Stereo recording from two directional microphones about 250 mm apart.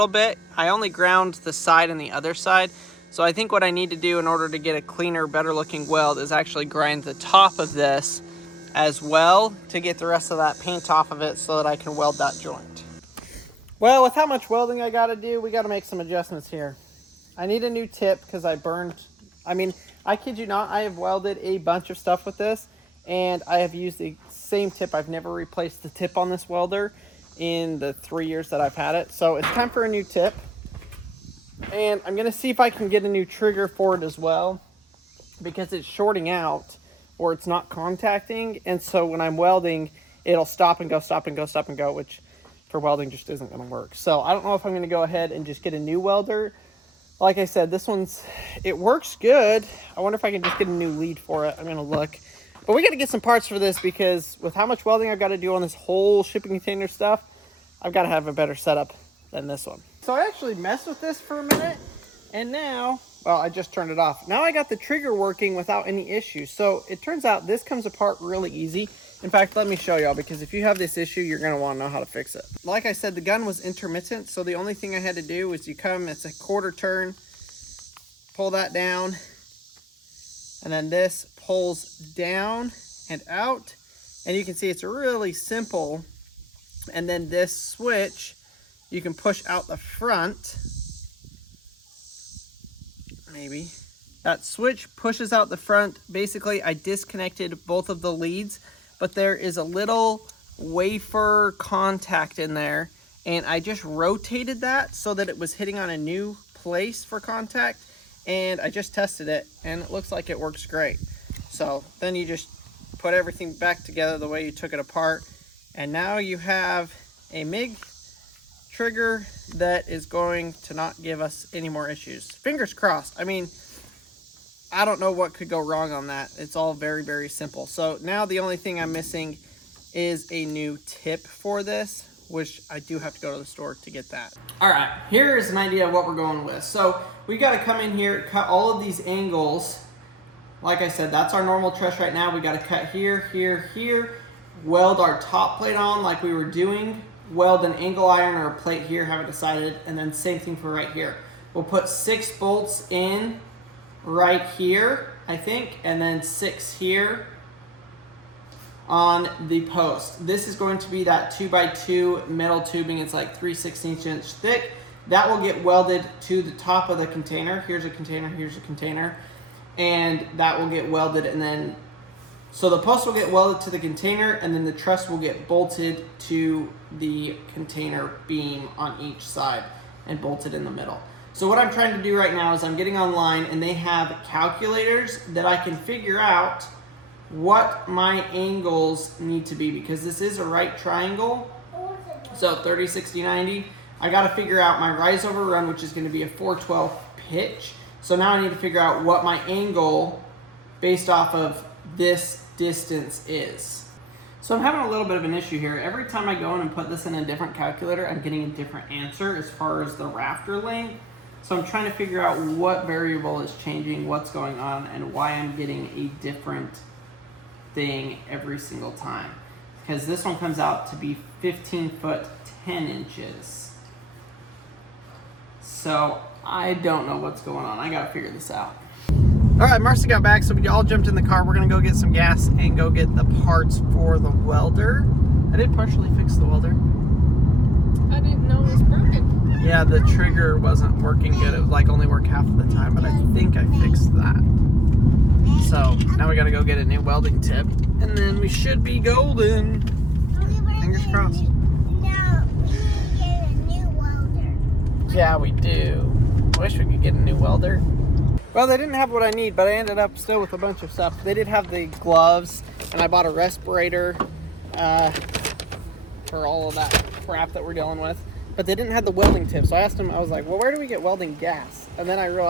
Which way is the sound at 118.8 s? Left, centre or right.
Centre.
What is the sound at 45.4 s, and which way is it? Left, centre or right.
Speech, centre.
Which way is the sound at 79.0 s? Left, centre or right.
Centre.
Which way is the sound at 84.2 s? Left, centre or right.
Centre.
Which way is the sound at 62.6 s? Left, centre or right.
Centre.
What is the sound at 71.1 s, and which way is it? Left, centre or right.
Speech, right.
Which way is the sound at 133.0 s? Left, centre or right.
Centre.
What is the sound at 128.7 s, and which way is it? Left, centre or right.
Speech, centre.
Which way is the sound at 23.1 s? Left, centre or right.
Centre.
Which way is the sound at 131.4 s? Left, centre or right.
Centre.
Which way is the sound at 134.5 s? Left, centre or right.
Centre.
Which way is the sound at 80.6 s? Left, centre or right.
Centre.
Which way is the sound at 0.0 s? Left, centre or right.
Centre.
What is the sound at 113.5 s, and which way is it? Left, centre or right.
Speech, centre.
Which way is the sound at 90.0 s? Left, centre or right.
Left.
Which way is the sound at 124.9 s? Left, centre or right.
Centre.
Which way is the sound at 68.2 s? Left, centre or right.
Centre.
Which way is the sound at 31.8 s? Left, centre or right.
Centre.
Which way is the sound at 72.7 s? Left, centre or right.
Centre.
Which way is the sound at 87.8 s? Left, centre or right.
Left.